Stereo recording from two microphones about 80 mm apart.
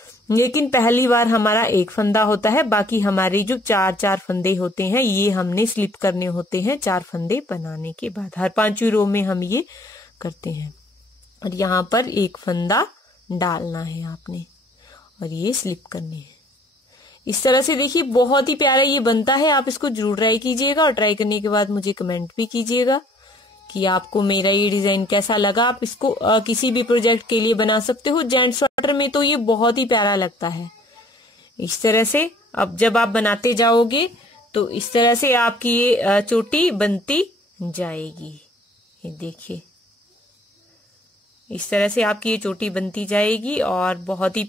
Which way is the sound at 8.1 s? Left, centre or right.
Centre.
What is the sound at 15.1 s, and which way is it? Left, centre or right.
Speech, left.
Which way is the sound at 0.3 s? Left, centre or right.
Left.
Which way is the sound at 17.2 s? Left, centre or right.
Left.